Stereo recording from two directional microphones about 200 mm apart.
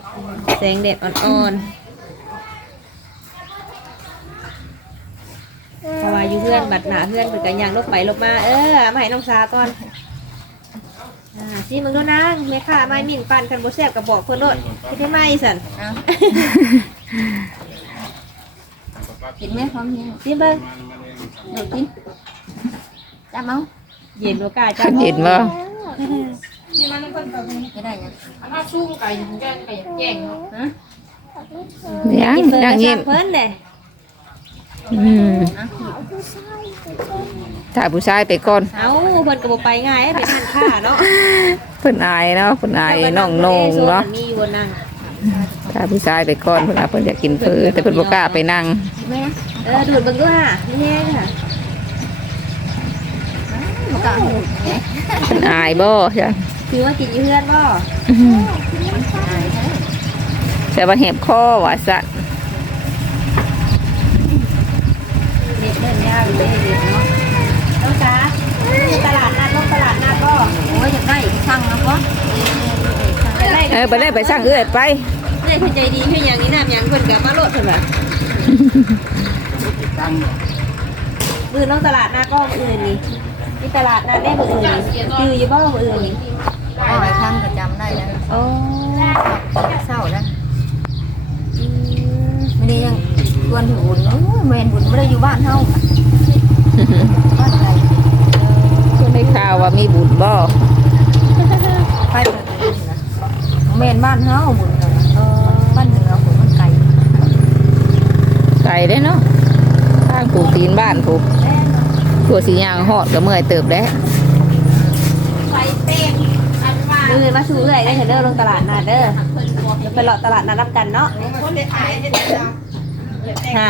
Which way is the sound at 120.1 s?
45° right (ahead or behind).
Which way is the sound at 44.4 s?
55° right (ahead or behind).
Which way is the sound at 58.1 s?
Centre (ahead or behind).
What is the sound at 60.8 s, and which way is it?
Speech, 5° left (ahead or behind).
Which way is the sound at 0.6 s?
60° right (ahead or behind).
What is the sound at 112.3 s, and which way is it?
Speech, 20° right (ahead or behind).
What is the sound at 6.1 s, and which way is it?
Speech, 55° right (ahead or behind).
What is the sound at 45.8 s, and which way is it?
Speech, 10° left (ahead or behind).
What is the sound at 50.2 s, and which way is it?
Speech, 50° right (ahead or behind).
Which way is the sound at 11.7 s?
55° right (ahead or behind).